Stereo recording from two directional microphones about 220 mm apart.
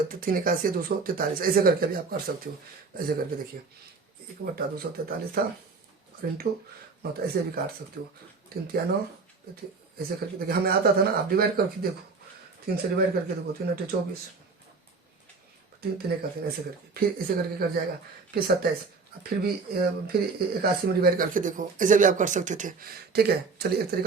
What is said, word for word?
तीन इक्यासी दो सौ तैंतालीस, ऐसे करके भी आप कर सकते हो। ऐसे करके देखिए एक बट्टा दो सौ तैंतालीस था और इंटू नौ, तो ऐसे भी काट सकते हो। तीन तियानो ऐसे करके देखिए, हमें आता था ना, आप डिवाइड करके देखो, तीन से डिवाइड करके देखो, तीन अठे चौबीस, तीन तीन करते हैं ऐसे करके, फिर ऐसे करके कर जाएगा, फिर सत्ताईस, फिर भी फिर इक्यासी में डिवाइड करके देखो, ऐसे भी आप कर सकते थे। ठीक है, चलिए एक तरीका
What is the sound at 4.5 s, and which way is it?
Speech, 45° right (ahead or behind).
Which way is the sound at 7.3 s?
40° right (ahead or behind).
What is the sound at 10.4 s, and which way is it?
Speech, 45° right (ahead or behind).